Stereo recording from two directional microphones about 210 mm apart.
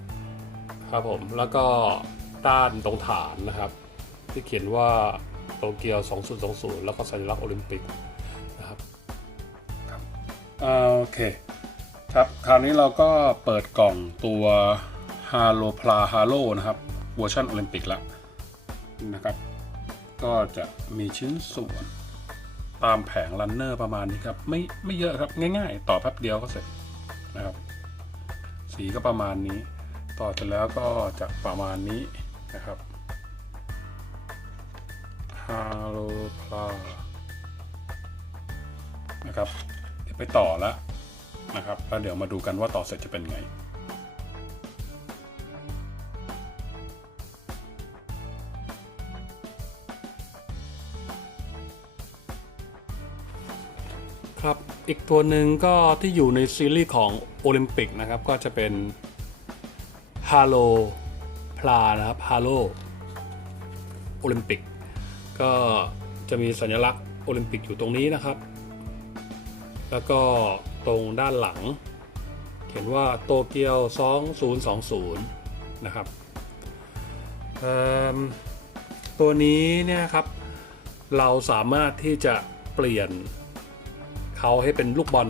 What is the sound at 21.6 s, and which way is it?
Speech, 5° left (ahead or behind).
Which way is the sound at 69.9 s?
40° left (ahead or behind).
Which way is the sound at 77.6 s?
45° left (ahead or behind).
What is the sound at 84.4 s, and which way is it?
Speech, 40° left (ahead or behind).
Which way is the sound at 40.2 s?
5° left (ahead or behind).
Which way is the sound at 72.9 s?
35° left (ahead or behind).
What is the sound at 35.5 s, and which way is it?
Speech, 5° left (ahead or behind).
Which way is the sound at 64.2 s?
40° left (ahead or behind).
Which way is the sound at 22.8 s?
5° left (ahead or behind).